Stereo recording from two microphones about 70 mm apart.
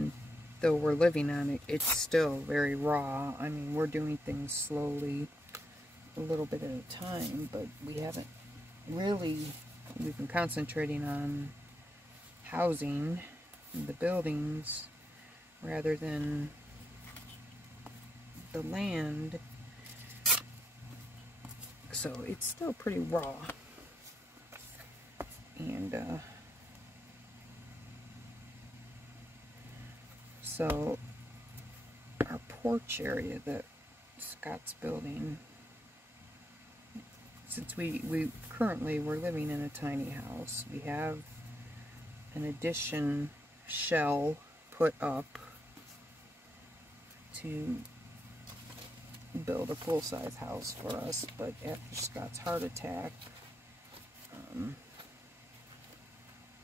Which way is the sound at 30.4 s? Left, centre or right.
Right.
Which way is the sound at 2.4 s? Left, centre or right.
Centre.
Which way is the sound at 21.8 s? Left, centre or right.
Centre.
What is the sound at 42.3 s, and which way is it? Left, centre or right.
Speech, right.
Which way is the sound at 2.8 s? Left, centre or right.
Right.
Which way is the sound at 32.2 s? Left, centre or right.
Right.